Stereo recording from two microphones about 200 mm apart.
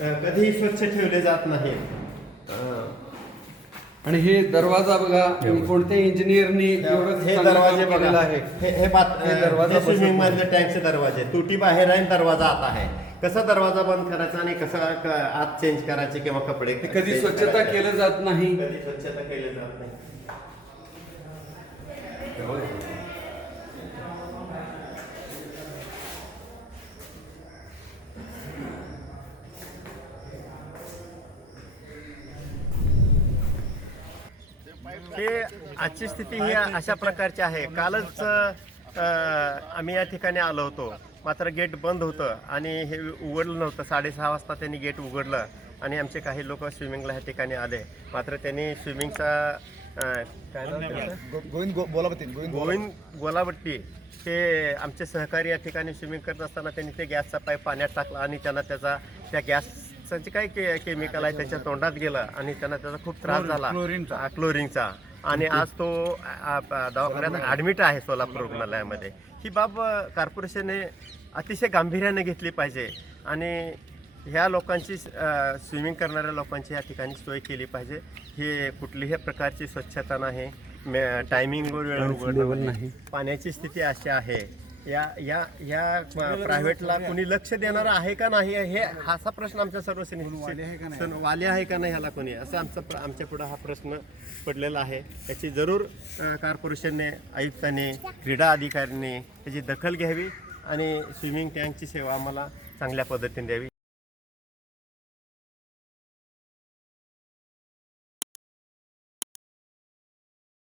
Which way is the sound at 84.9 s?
75° right (ahead or behind).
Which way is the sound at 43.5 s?
5° right (ahead or behind).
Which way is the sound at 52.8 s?
5° left (ahead or behind).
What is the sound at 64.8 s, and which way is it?
Speech, 10° left (ahead or behind).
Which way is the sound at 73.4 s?
5° right (ahead or behind).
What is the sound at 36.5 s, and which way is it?
A man's voice, 10° left (ahead or behind).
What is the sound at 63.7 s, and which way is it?
A man's voice, 5° right (ahead or behind).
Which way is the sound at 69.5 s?
15° left (ahead or behind).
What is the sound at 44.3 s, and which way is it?
A man's voice, 10° left (ahead or behind).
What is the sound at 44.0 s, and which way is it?
A man's voice, 10° left (ahead or behind).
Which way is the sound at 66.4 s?
Centre (ahead or behind).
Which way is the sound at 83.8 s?
50° right (ahead or behind).